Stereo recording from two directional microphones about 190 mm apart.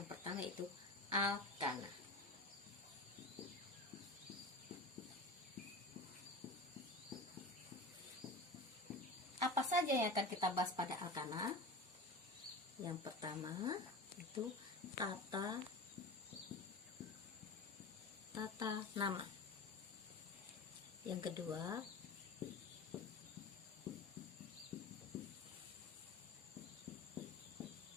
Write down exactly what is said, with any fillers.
Yang pertama itu akan. Apa saja yang akan kita bahas pada alkana? Yang pertama itu tata tata nama. Yang kedua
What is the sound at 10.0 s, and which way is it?
A woman's voice, 25° right (ahead or behind).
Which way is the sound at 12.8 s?
20° right (ahead or behind).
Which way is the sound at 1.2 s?
5° right (ahead or behind).